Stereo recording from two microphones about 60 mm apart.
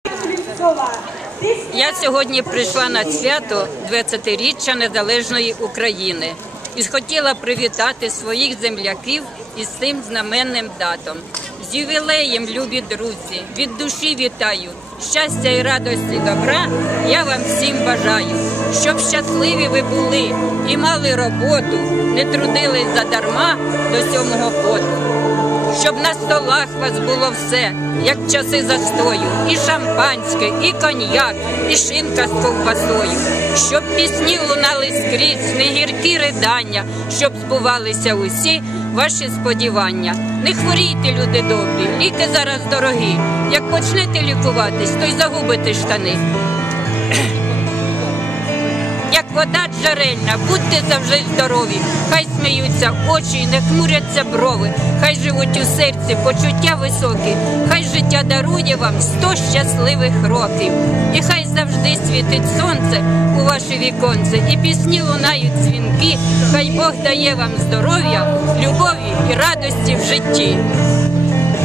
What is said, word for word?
Я сьогодні прийшла на свято двадцятиріччя Незалежної України і хотіла привітати своїх земляків із цим знаменним датом. З ювілеєм, любі друзі, від душі вітаю, щастя і радості, добра я вам всім бажаю, щоб щасливі ви були і мали роботу, не трудились задарма до сьомого поту. Щоб на столах вас було все, як часи застою, і шампанське, і коньяк, і шинка з ковбасою. Щоб пісні лунали скрізь, не гіркі ридання, щоб збувалися усі ваші сподівання. Не хворійте, люди добрі, ліки зараз дорогі. Як почнете лікуватись, то й загубите штани. Як вода джерельна, будьте завжди здорові, хай сміються очі, не хмуряться брови, хай живуть у серці почуття високі, хай життя дарує вам сто щасливих років. І хай завжди світить сонце у ваші віконце, і пісні лунають дзвінки, хай Бог дає вам здоров'я, любові і радості в житті.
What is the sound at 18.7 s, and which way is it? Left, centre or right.
Speech, centre.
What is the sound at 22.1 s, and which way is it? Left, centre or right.
Speech, centre.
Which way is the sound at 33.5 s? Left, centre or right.
Centre.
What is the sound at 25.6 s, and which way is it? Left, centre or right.
Speech, centre.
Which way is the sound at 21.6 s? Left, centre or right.
Centre.